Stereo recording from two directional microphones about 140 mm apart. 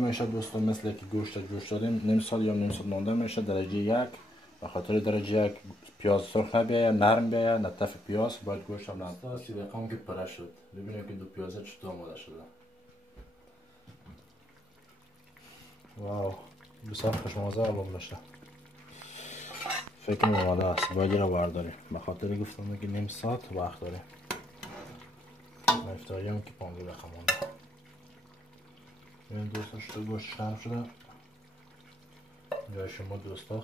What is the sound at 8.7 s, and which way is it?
Speech, 15° left (ahead or behind).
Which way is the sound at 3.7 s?
30° left (ahead or behind).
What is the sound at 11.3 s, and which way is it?
Speech, 15° left (ahead or behind).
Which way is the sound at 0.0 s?
30° left (ahead or behind).